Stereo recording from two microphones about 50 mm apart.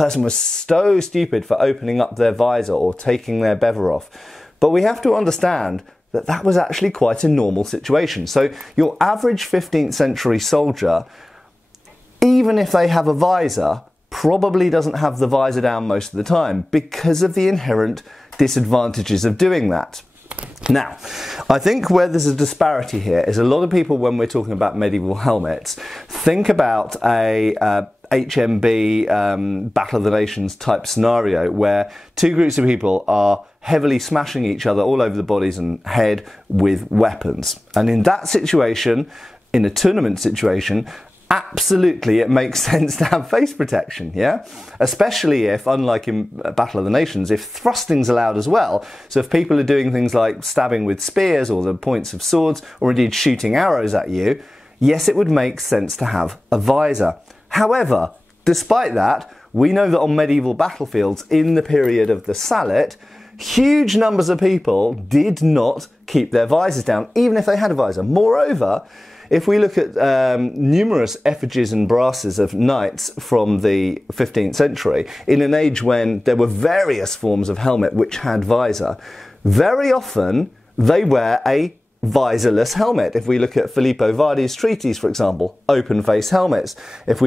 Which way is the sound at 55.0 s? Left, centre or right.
Centre.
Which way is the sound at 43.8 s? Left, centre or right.
Centre.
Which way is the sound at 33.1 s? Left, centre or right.
Centre.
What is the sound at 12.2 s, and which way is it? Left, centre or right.
Speech, centre.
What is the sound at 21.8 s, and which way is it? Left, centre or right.
Speech, centre.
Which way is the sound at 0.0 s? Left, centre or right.
Centre.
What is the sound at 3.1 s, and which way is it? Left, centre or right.
Speech, centre.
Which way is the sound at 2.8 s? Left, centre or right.
Left.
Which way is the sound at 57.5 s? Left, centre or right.
Centre.